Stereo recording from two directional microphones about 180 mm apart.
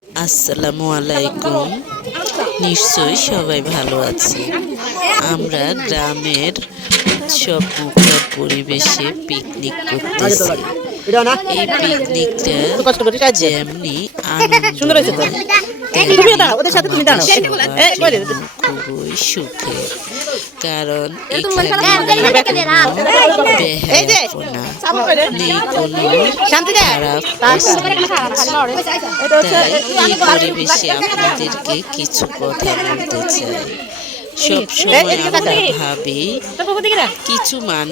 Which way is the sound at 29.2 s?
15° right (ahead or behind).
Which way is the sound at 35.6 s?
40° left (ahead or behind).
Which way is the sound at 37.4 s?
40° left (ahead or behind).